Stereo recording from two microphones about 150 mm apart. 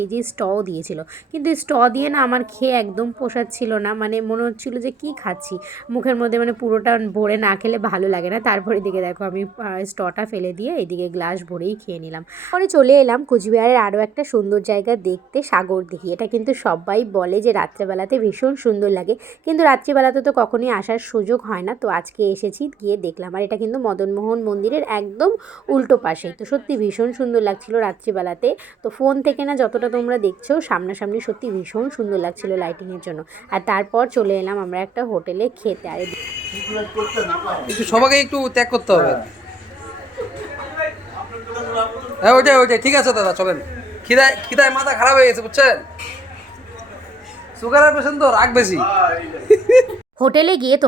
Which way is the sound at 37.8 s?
5° right (ahead or behind).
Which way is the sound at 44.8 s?
20° right (ahead or behind).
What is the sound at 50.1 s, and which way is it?
A woman's voice, 30° right (ahead or behind).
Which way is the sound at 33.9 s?
5° right (ahead or behind).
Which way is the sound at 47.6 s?
25° right (ahead or behind).